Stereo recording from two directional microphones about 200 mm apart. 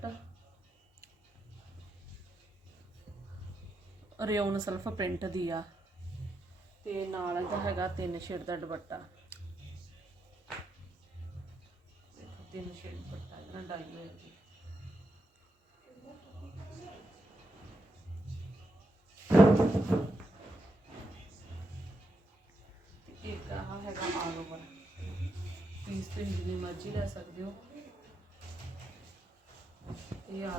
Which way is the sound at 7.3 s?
15° right (ahead or behind).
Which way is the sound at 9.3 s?
10° right (ahead or behind).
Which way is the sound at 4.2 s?
15° right (ahead or behind).